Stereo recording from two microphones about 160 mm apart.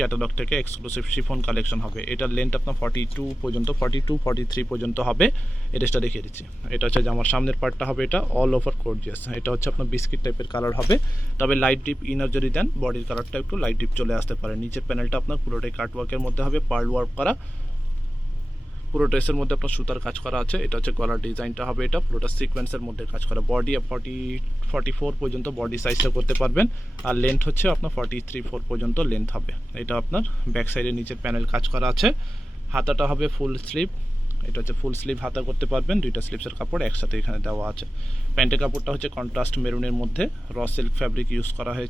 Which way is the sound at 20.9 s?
5° left (ahead or behind).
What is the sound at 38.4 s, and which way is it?
Speech, 5° left (ahead or behind).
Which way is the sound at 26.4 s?
10° left (ahead or behind).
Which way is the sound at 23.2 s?
10° left (ahead or behind).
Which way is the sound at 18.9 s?
Centre (ahead or behind).